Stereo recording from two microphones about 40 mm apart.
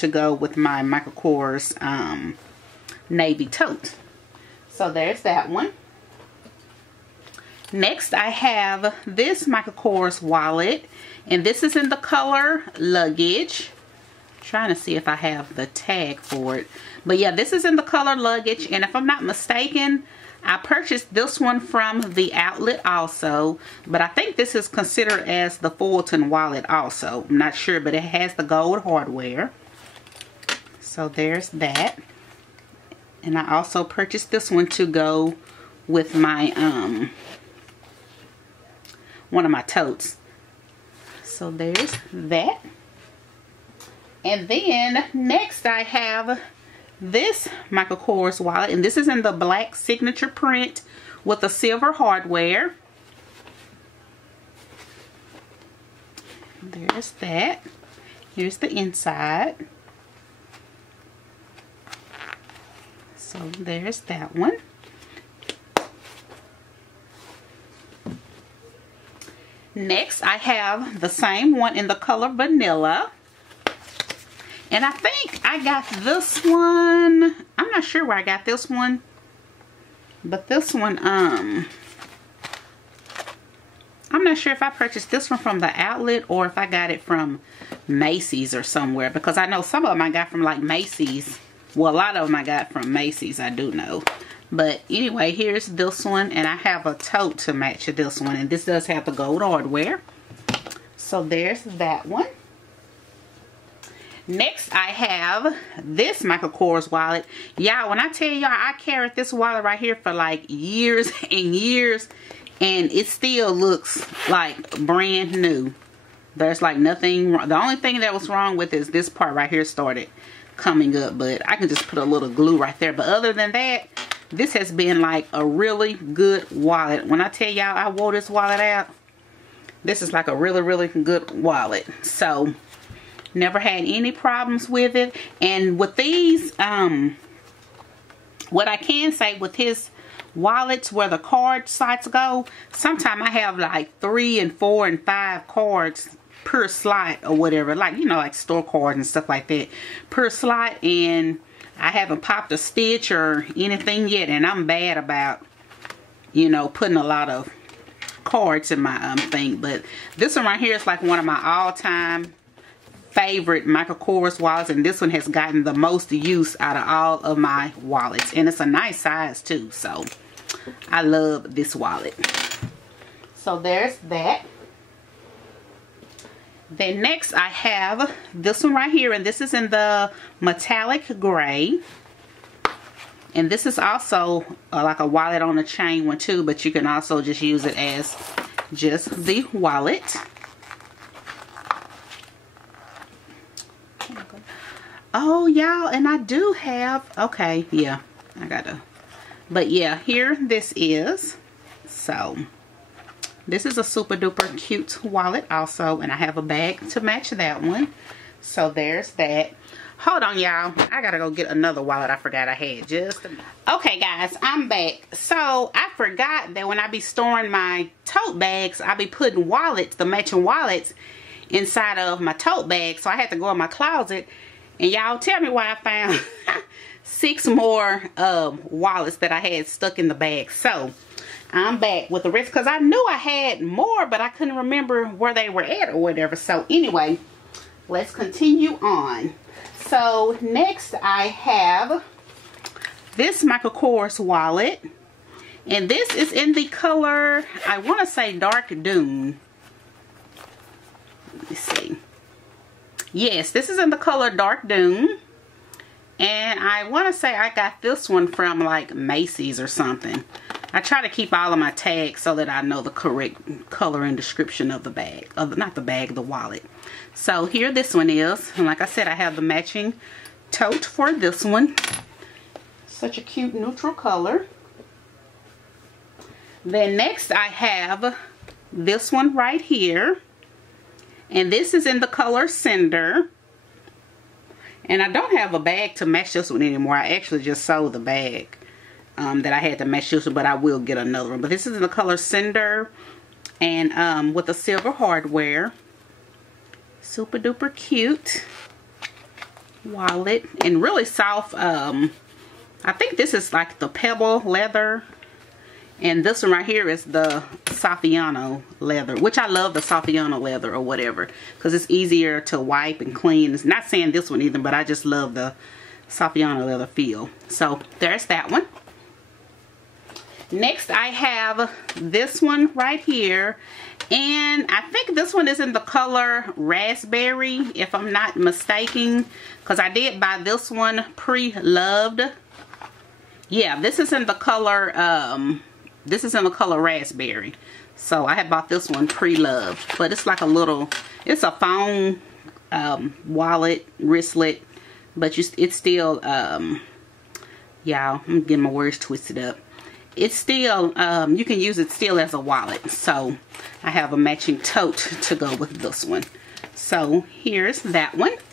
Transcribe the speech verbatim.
to go with my Michael Kors um, navy tote. So there's that one. Next, I have this Michael Kors wallet, and this is in the color Luggage. I'm trying to see if I have the tag for it, but yeah, this is in the color Luggage, and if I'm not mistaken, I purchased this one from the outlet also, but I think this is considered as the Fulton wallet also. I'm not sure, but it has the gold hardware. So there's that. And I also purchased this one to go with my um one of my totes. So there's that. And then next I have this Michael Kors wallet, and this is in the black signature print with the silver hardware. There's that. Here's the inside. So there's that one. Next, I have the same one in the color Vanilla. And I think I got this one. I'm not sure where I got this one. But this one, um, I'm not sure if I purchased this one from the outlet or if I got it from Macy's or somewhere. Because I know some of them I got from like Macy's. Well, a lot of them I got from Macy's, I do know. But anyway, here's this one, and I have a tote to match this one, and this does have the gold hardware. So there's that one. Next, I have this Michael Kors wallet. Y'all, when I tell y'all, I carried this wallet right here for like years and years, and it still looks like brand new. There's like nothing wrong. The only thing that was wrong with it is this part right here started coming up, but I can just put a little glue right there. But other than that, this has been like a really good wallet. When I tell y'all I wore this wallet out, this is like a really really good wallet. So never had any problems with it. And with these, um what I can say with his wallets where the card slots go, sometimes I have like three and four and five cards per slot or whatever, like, you know, like store cards and stuff like that per slot, and I haven't popped a stitch or anything yet. And I'm bad about, you know, putting a lot of cards in my um thing. But this one right here is like one of my all-time favorite Michael Kors wallets, and this one has gotten the most use out of all of my wallets, and it's a nice size too. So I love this wallet. So there's that. Then next I have this one right here, and this is in the metallic gray, and this is also uh, like a wallet on a chain one too, but you can also just use it as just the wallet. Oh, y'all, and I do have, okay, yeah, I gotta, but yeah, here this is. So this is a super duper cute wallet also, and I have a bag to match that one. So there's that. Hold on, y'all, I gotta go get another wallet I forgot I had. Just a minute. Okay, guys, I'm back. So I forgot that when I be storing my tote bags, I be putting wallets, the matching wallets, inside of my tote bag. So I had to go in my closet, and y'all tell me why I found six more um, wallets that I had stuck in the bag. So I'm back with the rest because I knew I had more, but I couldn't remember where they were at or whatever. So anyway, let's continue on. So next I have this Michael Kors wallet, and this is in the color, I want to say dark dune. Let me see. Yes, this is in the color dark dune, and I want to say I got this one from like Macy's or something. I try to keep all of my tags so that I know the correct color and description of the bag, of the, not the bag, the wallet. So here this one is, and like I said, I have the matching tote for this one. Such a cute neutral color. Then next I have this one right here, and this is in the color Cinder. And I don't have a bag to match this one anymore. I actually just sold the bag um, that I had to match this one, but I will get another one. But this is in the color Cinder, and um, with the silver hardware. Super duper cute wallet, and really soft. um I think this is like the pebble leather, and this one right here is the Saffiano leather, which I love the Saffiano leather or whatever because it's easier to wipe and clean. It's not saying this one either, but I just love the Saffiano leather feel. So there's that one. Next I have this one right here, and I think this one is in the color raspberry, if I'm not mistaken, because I did buy this one pre-loved. Yeah, this is in the color um this is in the color raspberry. So I had bought this one pre-loved, but it's like a little, it's a phone um wallet, wristlet, but you, it's still um y'all, I'm getting my words twisted up. It's still, um, you can use it still as a wallet. So I have a matching tote to go with this one. So here's that one.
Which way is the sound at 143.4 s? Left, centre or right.
Left.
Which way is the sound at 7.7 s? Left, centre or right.
Left.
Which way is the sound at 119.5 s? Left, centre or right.
Left.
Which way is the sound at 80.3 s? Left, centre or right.
Left.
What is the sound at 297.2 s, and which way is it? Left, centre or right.
Speech, left.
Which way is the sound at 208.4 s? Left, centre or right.
Left.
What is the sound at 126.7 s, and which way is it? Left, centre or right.
Speech, left.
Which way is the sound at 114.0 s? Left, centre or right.
Centre.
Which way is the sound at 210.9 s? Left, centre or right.
Left.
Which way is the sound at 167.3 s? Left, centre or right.
Left.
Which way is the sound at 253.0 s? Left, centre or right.
Left.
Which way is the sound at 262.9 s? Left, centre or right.
Left.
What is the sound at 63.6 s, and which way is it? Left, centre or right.
Speech, left.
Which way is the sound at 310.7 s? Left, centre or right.
Left.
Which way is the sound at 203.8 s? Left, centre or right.
Left.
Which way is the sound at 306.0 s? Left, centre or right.
Left.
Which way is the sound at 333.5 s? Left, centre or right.
Left.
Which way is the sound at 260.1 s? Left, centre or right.
Centre.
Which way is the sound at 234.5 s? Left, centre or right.
Left.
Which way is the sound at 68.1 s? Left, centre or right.
Centre.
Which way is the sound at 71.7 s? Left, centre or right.
Left.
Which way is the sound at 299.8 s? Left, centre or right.
Left.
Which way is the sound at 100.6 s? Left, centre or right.
Left.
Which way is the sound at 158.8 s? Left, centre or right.
Left.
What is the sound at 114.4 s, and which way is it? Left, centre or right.
A woman's voice, left.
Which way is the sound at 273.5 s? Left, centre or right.
Left.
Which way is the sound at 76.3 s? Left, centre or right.
Centre.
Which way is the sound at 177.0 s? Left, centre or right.
Left.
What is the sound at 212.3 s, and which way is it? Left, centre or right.
A woman's voice, left.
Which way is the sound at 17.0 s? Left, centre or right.
Left.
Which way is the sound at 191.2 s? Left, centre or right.
Centre.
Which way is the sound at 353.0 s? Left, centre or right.
Left.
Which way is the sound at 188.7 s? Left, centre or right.
Left.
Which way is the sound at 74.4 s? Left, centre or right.
Centre.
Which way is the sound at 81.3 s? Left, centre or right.
Centre.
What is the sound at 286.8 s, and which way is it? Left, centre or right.
Speech, left.